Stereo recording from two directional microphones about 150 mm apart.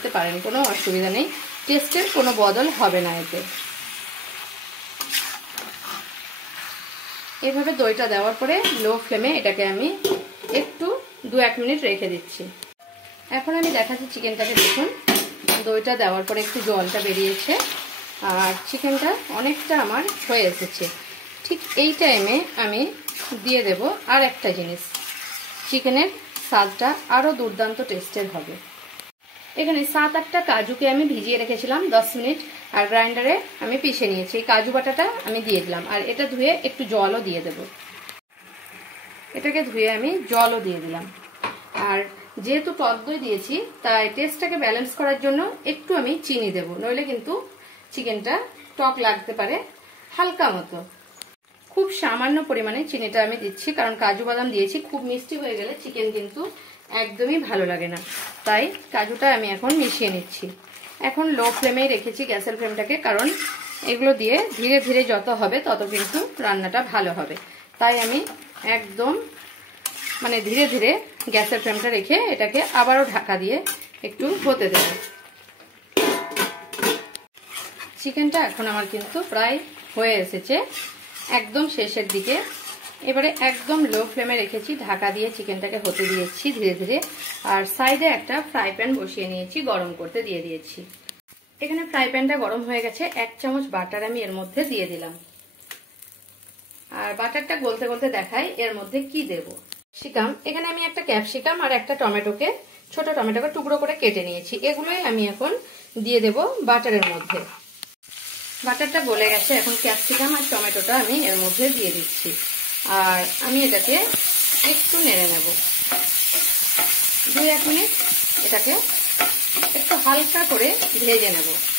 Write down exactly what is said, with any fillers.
করতে পারেন, কোনো অসুবিধা নেই, টেস্টের কোনো বদল হবে না এতে। এভাবে দইটা দেওয়ার পরে লো ফ্লেমে এটাকে আমি একটু দু এক মিনিট রেখে দিচ্ছি। এখন আমি দেখাচ্ছি চিকেনটাকে। দেখুন দইটা দেওয়ার পরে একটু জলটা বেরিয়েছে আর চিকেনটা অনেকটা আমার হয়ে এসেছে। ঠিক এই টাইমে আমি দিয়ে দেব আর একটা জিনিস, চিকেনের স্বাদটা আরও দুর্দান্ত টেস্টের হবে। এখানে সাত আটটা কাজুকে আমি ভিজিয়ে রেখেছিলাম দশ মিনিট আর গ্রাইন্ডারে আমি পিষে নিয়েছি। এই কাজু বাটাটা আমি দিয়ে দিলাম আর এটা ধুয়ে একটু জলও দিয়ে দেব। এটাকে ধুয়ে আমি জলও দিয়ে দিলাম। আর যেহেতু টক দই দিয়েছি তাই টেস্টটাকে ব্যালেন্স করার জন্য একটু আমি চিনি দেব, নইলে কিন্তু চিকেনটা টক লাগতে পারে হালকা মতো। খুব সামান্য পরিমাণে চিনিটা আমি দিচ্ছি, কারণ কাজু বাদাম দিয়েছি। খুব মিষ্টি হয়ে গেলে চিকেন কিন্তু একদমই ভালো লাগে না, তাই কাজুটা আমি এখন মিশিয়ে নিচ্ছি। এখন লো ফ্লেমেই রেখেছি গ্যাসের ফ্লেমটাকে, কারণ এগুলো দিয়ে ধীরে ধীরে যত হবে তত কিন্তু রান্নাটা ভালো হবে। তাই আমি একদম মানে ধীরে ধীরে গ্যাসের ফ্লেমটা রেখে এটাকে আবারও ঢাকা দিয়ে একটু হতে দেব। চিকেনটা এখন আমার কিন্তু প্রায় হয়ে এসেছে, একদম শেষের দিকে। এবারে একদম লো ফ্লেমে রেখেছি, ঢাকা দিয়ে চিকেনটাকে হতে দিয়েছি ধীরে ধীরে। আর সাইডে একটা ফ্রাই প্যান বসিয়ে নিয়েছি, গরম করতে দিয়ে দিয়েছি। এখানে ফ্রাই প্যানটা গরম হয়ে গেছে, এক চামচ বাটার আমি এর মধ্যে দিয়ে দিলাম। আর বাটারটা গলতে গলতে দেখাই এর মধ্যে কি দেব। ক্যাপসিকাম, এখানে আমি একটা ক্যাপসিকাম আর একটা টমেটোকে ছোট টমেটোকে টুকরো করে কেটে নিয়েছি, এগুলোই আমি এখন দিয়ে দেব বাটারের মধ্যে। বাটারটা গলে গেছে, এখন ক্যাপসিকাম আর টমেটোটা আমি এর মধ্যে দিয়ে দিচ্ছি। আর আমি এটাকে একটু নেড়ে নেব দুই এক মিনিট, এটাকে একটু হালকা করে ভেজে নেব।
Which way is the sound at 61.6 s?
20° right (ahead or behind).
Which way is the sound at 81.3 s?
20° right (ahead or behind).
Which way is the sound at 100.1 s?
20° right (ahead or behind).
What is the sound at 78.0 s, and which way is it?
Speech, 20° right (ahead or behind).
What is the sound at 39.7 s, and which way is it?
A woman's voice, 15° right (ahead or behind).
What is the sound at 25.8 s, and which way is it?
A woman's voice, 25° right (ahead or behind).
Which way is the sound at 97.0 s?
15° right (ahead or behind).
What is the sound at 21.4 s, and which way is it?
A woman's voice, 20° right (ahead or behind).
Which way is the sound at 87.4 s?
15° right (ahead or behind).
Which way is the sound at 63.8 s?
15° right (ahead or behind).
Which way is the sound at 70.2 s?
20° right (ahead or behind).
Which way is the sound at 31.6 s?
15° right (ahead or behind).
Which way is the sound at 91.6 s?
10° right (ahead or behind).